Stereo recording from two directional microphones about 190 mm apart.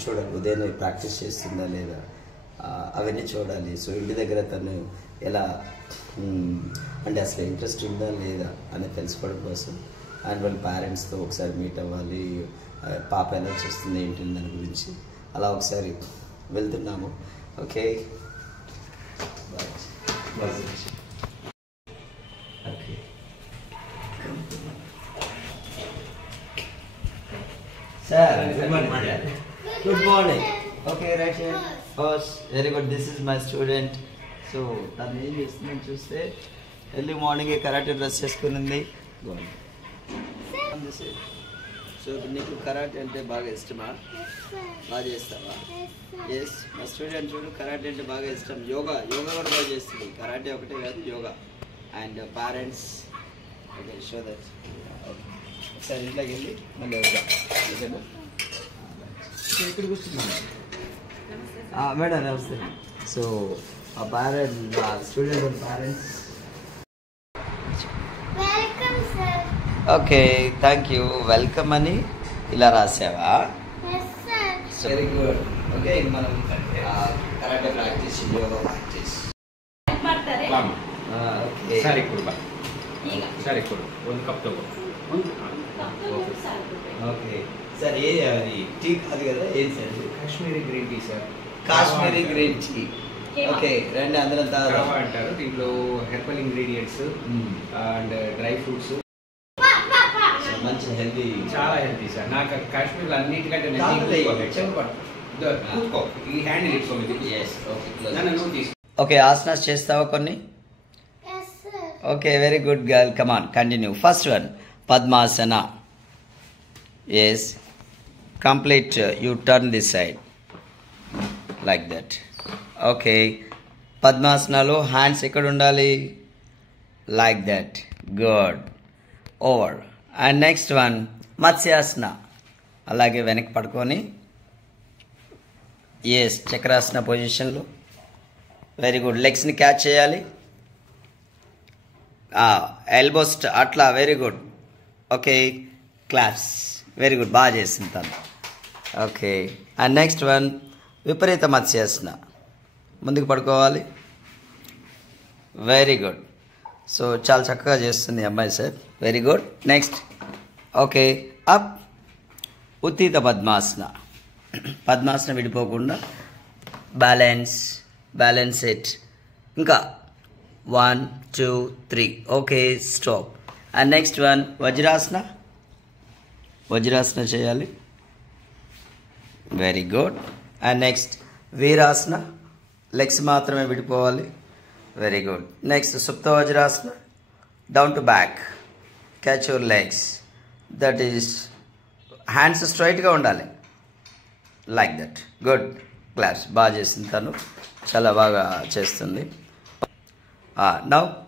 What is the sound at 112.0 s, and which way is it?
A man's voice, 5° right (ahead or behind).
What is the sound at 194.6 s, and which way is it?
Speech, 5° right (ahead or behind).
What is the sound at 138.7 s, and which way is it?
A man's voice, 5° right (ahead or behind).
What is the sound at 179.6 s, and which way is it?
A man's voice, 5° right (ahead or behind).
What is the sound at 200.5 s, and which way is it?
Speech, 10° right (ahead or behind).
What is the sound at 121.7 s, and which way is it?
A man's voice, 5° right (ahead or behind).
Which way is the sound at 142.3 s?
5° right (ahead or behind).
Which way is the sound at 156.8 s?
5° right (ahead or behind).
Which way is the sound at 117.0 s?
10° right (ahead or behind).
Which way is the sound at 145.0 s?
20° right (ahead or behind).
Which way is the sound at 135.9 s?
5° left (ahead or behind).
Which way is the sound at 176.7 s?
10° right (ahead or behind).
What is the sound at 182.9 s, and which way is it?
Speech, 10° right (ahead or behind).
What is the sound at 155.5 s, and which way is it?
A man's voice, 5° right (ahead or behind).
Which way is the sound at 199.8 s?
Centre (ahead or behind).